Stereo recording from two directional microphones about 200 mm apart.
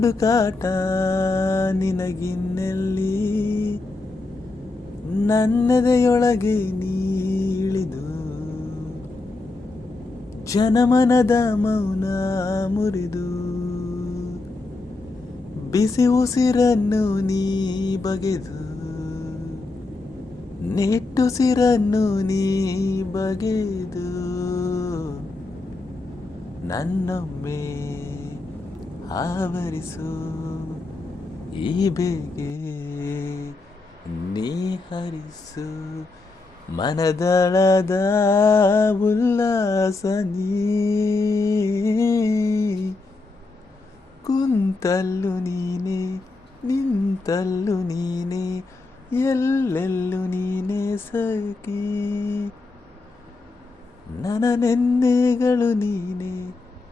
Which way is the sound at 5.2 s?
15° left (ahead or behind).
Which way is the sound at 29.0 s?
15° left (ahead or behind).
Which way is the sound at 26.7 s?
15° left (ahead or behind).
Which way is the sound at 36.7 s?
20° left (ahead or behind).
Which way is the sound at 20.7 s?
15° left (ahead or behind).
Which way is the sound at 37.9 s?
15° left (ahead or behind).